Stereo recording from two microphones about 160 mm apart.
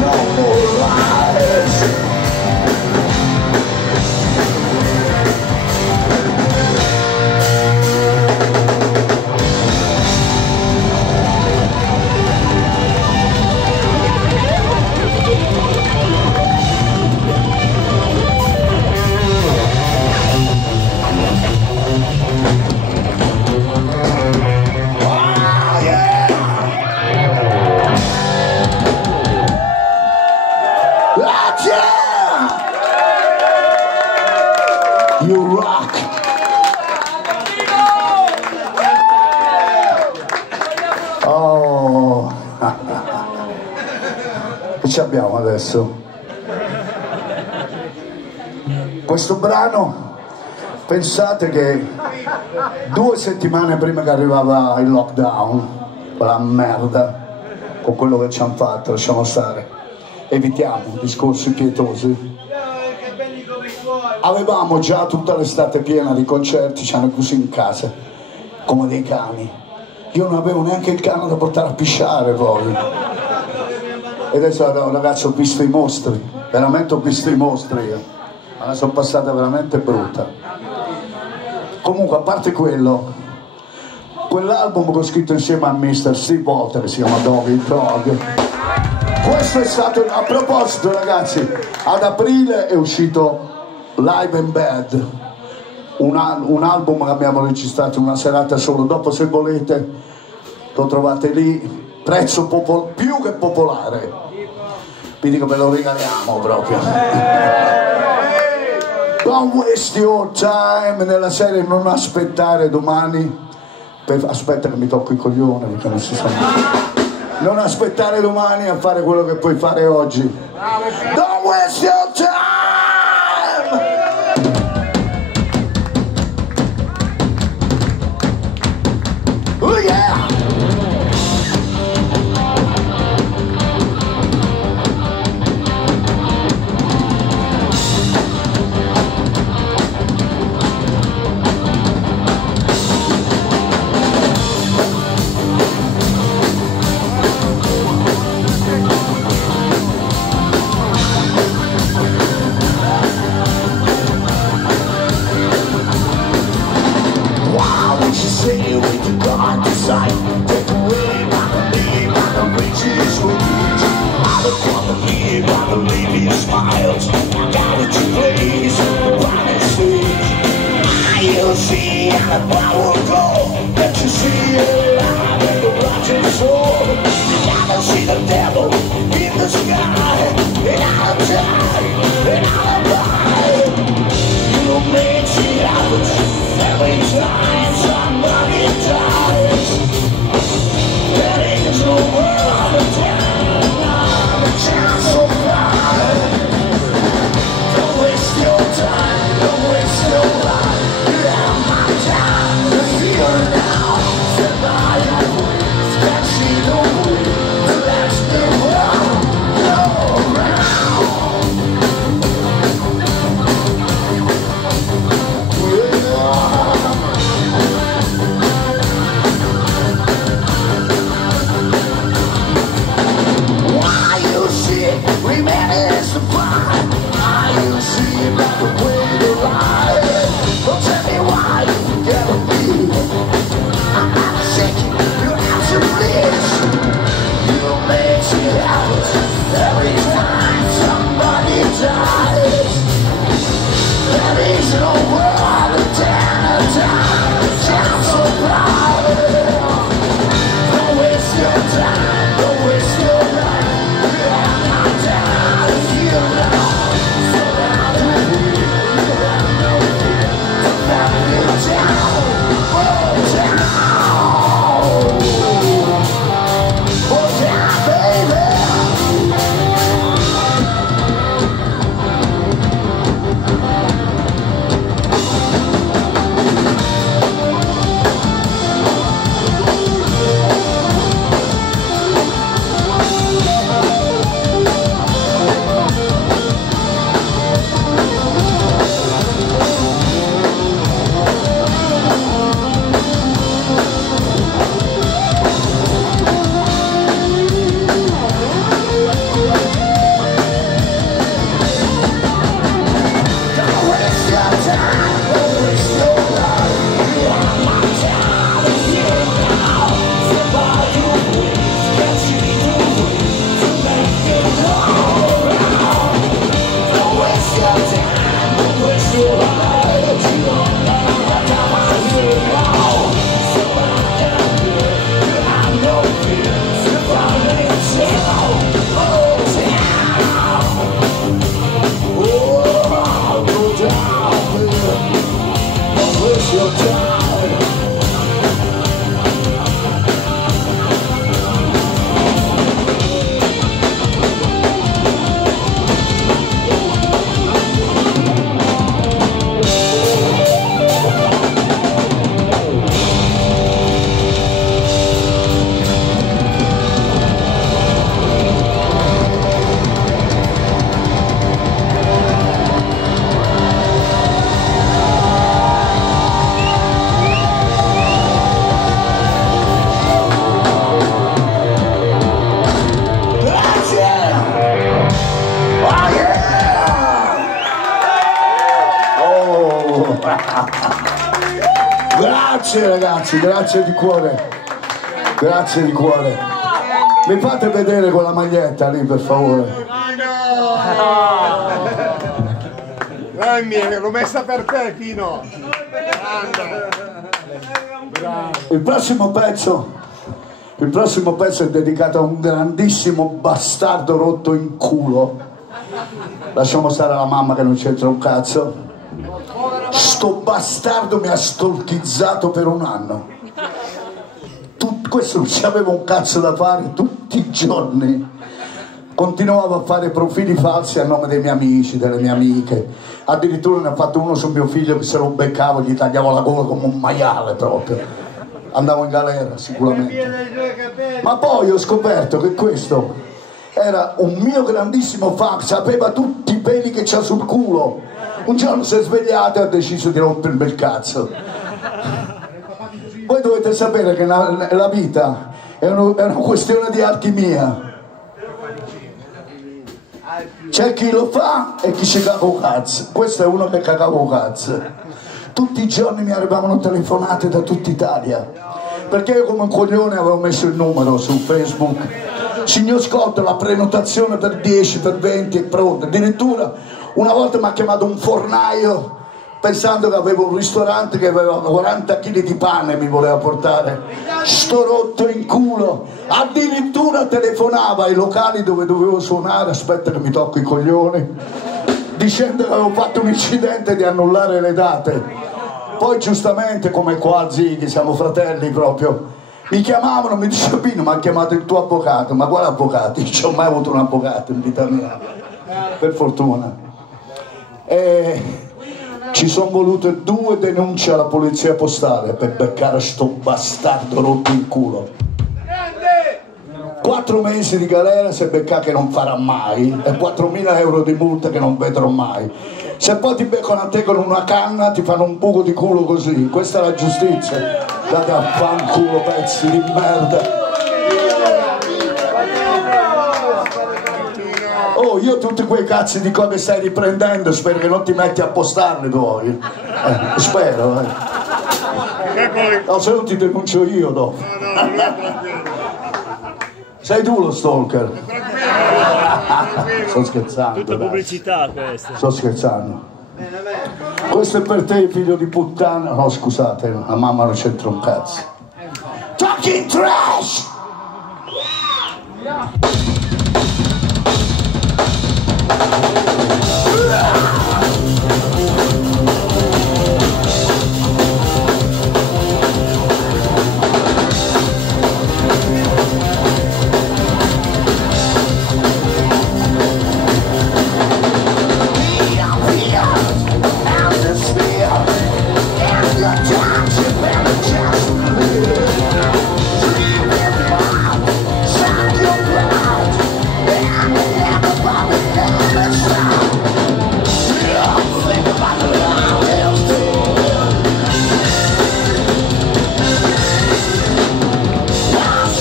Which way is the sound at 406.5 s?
30° left (ahead or behind).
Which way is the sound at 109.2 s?
30° left (ahead or behind).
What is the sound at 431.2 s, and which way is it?
A man's voice, 30° left (ahead or behind).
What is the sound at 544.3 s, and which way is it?
A man's voice, 30° left (ahead or behind).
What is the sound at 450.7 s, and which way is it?
Speech, 35° left (ahead or behind).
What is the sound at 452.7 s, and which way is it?
A man's voice, 30° left (ahead or behind).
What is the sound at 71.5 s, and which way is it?
A man's voice, 35° left (ahead or behind).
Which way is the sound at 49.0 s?
30° left (ahead or behind).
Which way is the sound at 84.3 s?
30° left (ahead or behind).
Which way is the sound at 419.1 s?
30° left (ahead or behind).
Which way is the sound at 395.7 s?
5° left (ahead or behind).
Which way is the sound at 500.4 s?
35° left (ahead or behind).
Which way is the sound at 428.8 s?
30° left (ahead or behind).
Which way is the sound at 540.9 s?
45° right (ahead or behind).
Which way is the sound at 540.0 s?
25° left (ahead or behind).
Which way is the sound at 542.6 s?
30° left (ahead or behind).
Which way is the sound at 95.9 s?
35° left (ahead or behind).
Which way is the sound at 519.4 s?
35° left (ahead or behind).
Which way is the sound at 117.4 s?
30° left (ahead or behind).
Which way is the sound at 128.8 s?
30° left (ahead or behind).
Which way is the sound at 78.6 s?
25° left (ahead or behind).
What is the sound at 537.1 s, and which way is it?
A man's voice, 35° left (ahead or behind).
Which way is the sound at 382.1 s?
45° left (ahead or behind).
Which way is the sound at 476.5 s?
35° left (ahead or behind).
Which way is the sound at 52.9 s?
30° left (ahead or behind).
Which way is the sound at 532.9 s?
35° left (ahead or behind).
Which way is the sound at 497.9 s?
30° left (ahead or behind).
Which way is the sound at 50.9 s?
30° left (ahead or behind).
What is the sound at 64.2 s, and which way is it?
Speech, 35° left (ahead or behind).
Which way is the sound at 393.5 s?
5° right (ahead or behind).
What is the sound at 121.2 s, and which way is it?
Yell, 35° left (ahead or behind).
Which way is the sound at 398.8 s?
40° left (ahead or behind).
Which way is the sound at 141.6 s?
35° left (ahead or behind).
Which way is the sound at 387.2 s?
30° left (ahead or behind).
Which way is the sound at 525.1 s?
35° left (ahead or behind).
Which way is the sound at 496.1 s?
35° left (ahead or behind).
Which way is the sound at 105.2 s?
35° left (ahead or behind).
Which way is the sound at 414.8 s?
30° left (ahead or behind).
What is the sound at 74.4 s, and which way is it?
A man's voice, 35° left (ahead or behind).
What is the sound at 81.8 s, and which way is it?
A man's voice, 30° left (ahead or behind).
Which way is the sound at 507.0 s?
35° left (ahead or behind).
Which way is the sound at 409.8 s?
30° left (ahead or behind).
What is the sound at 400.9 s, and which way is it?
Speech, 35° left (ahead or behind).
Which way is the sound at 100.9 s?
35° left (ahead or behind).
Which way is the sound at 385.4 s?
30° left (ahead or behind).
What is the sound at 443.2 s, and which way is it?
Speech, 30° left (ahead or behind).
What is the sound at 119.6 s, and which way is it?
Speech, 35° left (ahead or behind).